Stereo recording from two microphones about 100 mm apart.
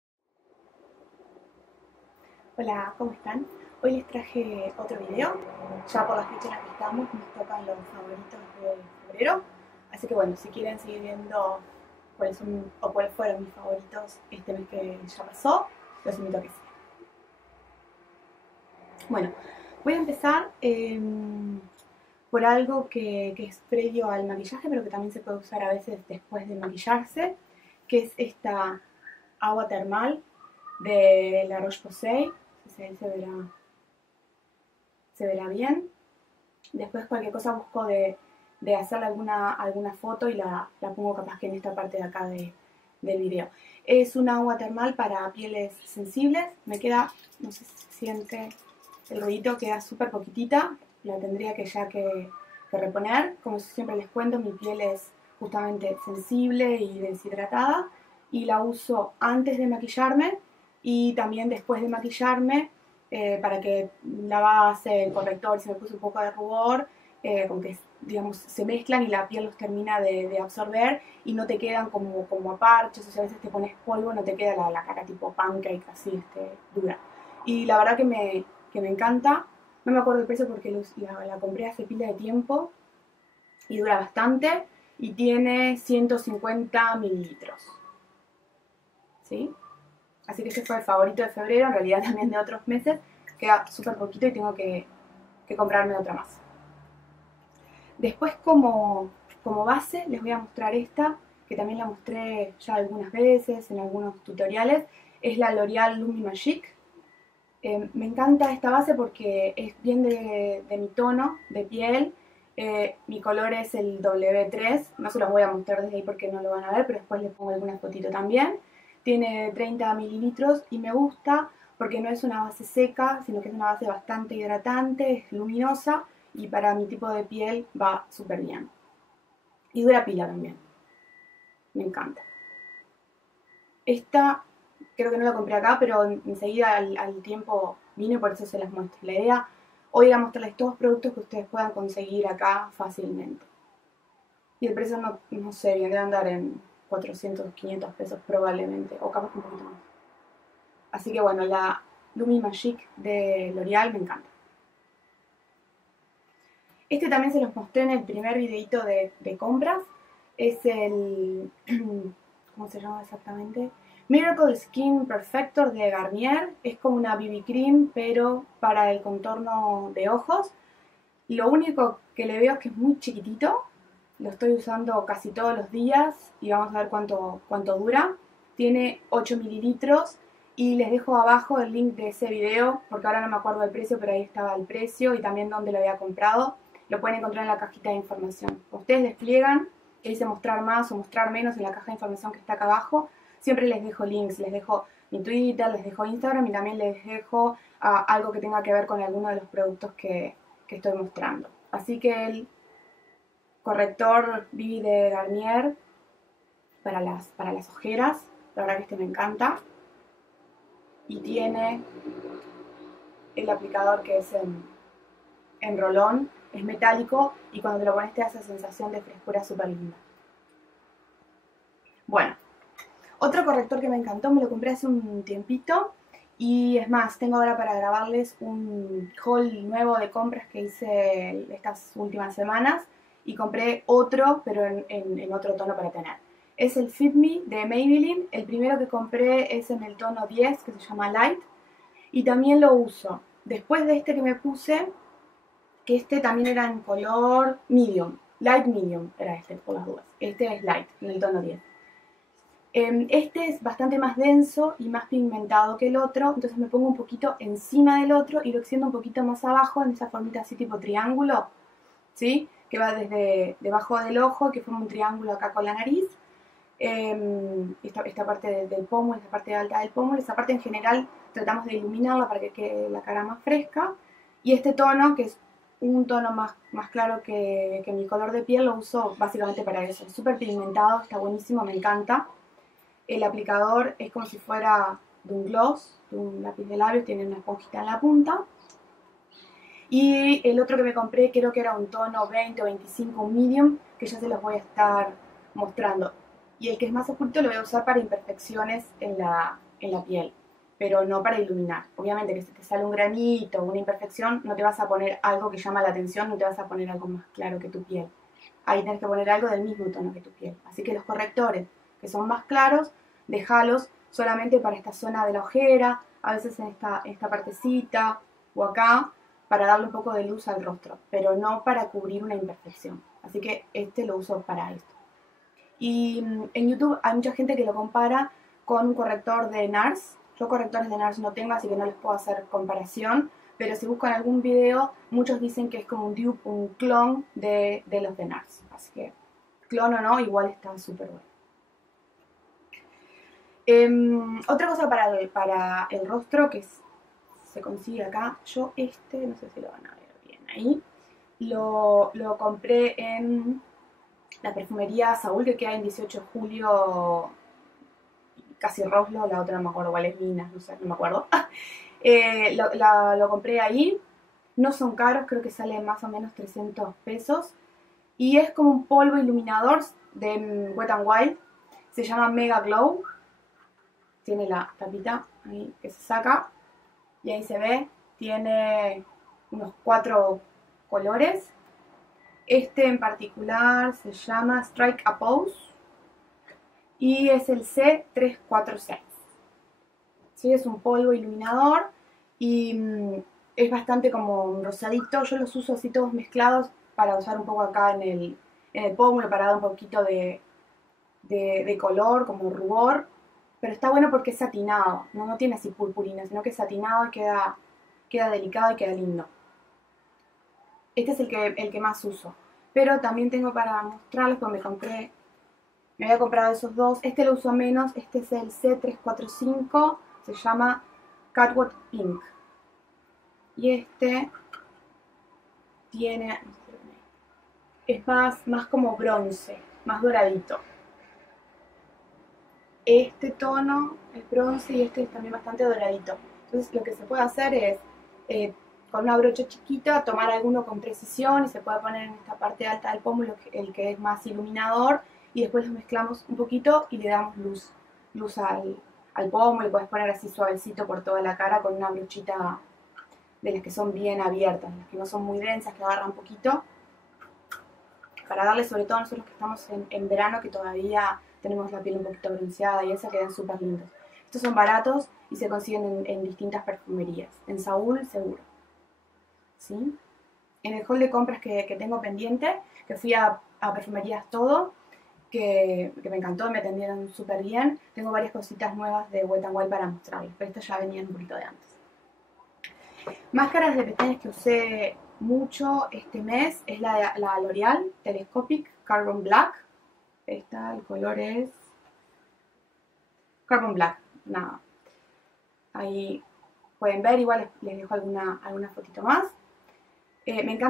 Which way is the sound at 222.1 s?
5° left (ahead or behind).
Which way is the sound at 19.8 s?
Centre (ahead or behind).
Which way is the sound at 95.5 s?
Centre (ahead or behind).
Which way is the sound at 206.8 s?
Centre (ahead or behind).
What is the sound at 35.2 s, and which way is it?
A woman's voice, 5° right (ahead or behind).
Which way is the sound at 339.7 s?
Centre (ahead or behind).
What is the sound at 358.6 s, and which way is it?
A woman's voice, centre (ahead or behind).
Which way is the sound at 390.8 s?
Centre (ahead or behind).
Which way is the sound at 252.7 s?
Centre (ahead or behind).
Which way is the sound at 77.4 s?
Centre (ahead or behind).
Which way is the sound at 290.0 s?
5° right (ahead or behind).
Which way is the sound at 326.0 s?
Centre (ahead or behind).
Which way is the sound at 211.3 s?
Centre (ahead or behind).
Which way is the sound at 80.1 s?
Centre (ahead or behind).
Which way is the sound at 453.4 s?
5° left (ahead or behind).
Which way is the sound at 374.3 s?
Centre (ahead or behind).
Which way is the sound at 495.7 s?
Centre (ahead or behind).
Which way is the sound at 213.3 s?
Centre (ahead or behind).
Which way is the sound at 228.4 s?
10° right (ahead or behind).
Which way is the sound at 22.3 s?
5° left (ahead or behind).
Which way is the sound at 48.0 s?
Centre (ahead or behind).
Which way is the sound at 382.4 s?
Centre (ahead or behind).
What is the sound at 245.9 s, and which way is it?
Speech, centre (ahead or behind).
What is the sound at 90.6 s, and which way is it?
Speech, centre (ahead or behind).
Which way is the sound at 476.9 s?
Centre (ahead or behind).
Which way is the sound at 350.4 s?
Centre (ahead or behind).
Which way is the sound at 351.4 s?
Centre (ahead or behind).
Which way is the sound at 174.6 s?
Centre (ahead or behind).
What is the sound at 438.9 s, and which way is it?
A woman's voice, centre (ahead or behind).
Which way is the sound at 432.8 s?
Centre (ahead or behind).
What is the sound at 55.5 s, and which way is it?
Speech, 5° left (ahead or behind).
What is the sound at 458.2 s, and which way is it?
A woman's voice, centre (ahead or behind).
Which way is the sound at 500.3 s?
Centre (ahead or behind).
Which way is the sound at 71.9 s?
Centre (ahead or behind).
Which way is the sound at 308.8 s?
Centre (ahead or behind).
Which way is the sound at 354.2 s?
Centre (ahead or behind).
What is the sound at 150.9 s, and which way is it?
Speech, centre (ahead or behind).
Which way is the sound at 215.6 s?
5° left (ahead or behind).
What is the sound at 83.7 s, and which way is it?
Speech, centre (ahead or behind).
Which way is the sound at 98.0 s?
Centre (ahead or behind).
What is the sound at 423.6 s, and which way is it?
A woman's voice, centre (ahead or behind).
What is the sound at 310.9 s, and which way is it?
Speech, centre (ahead or behind).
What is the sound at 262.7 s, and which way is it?
Speech, 5° right (ahead or behind).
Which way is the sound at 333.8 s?
Centre (ahead or behind).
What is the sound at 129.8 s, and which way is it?
Speech, centre (ahead or behind).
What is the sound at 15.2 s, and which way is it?
Speech, 10° left (ahead or behind).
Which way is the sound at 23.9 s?
Centre (ahead or behind).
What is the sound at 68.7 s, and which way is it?
Speech, centre (ahead or behind).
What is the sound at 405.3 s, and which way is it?
A woman's voice, centre (ahead or behind).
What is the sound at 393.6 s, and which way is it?
Speech, centre (ahead or behind).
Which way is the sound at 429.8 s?
Centre (ahead or behind).